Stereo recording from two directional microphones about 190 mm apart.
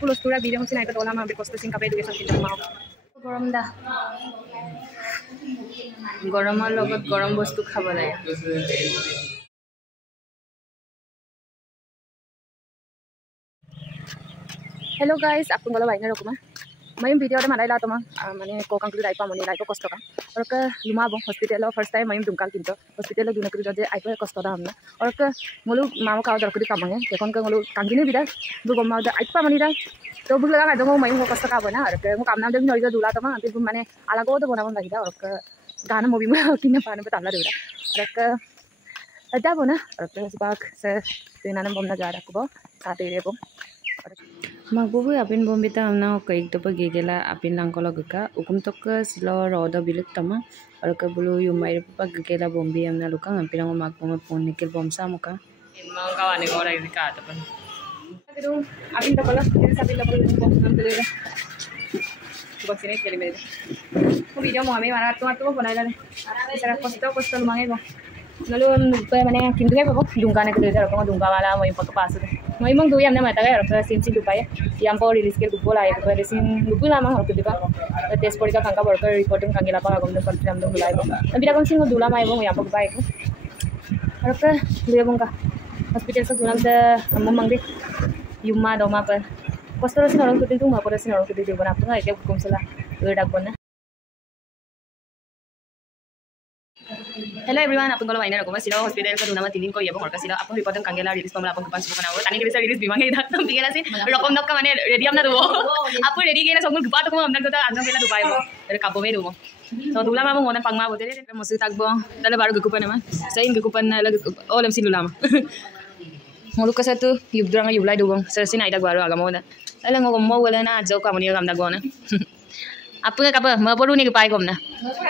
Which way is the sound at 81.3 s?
5° right (ahead or behind).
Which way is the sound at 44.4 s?
20° right (ahead or behind).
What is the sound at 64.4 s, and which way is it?
A man's voice, 15° right (ahead or behind).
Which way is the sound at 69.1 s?
15° right (ahead or behind).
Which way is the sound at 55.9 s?
5° right (ahead or behind).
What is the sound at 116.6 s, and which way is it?
Speech, 5° left (ahead or behind).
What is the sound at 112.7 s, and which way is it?
A man's voice, 25° left (ahead or behind).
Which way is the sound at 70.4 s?
5° right (ahead or behind).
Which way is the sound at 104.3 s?
5° right (ahead or behind).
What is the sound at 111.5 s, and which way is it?
A man's voice, 10° left (ahead or behind).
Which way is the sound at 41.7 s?
5° right (ahead or behind).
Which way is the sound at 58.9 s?
15° right (ahead or behind).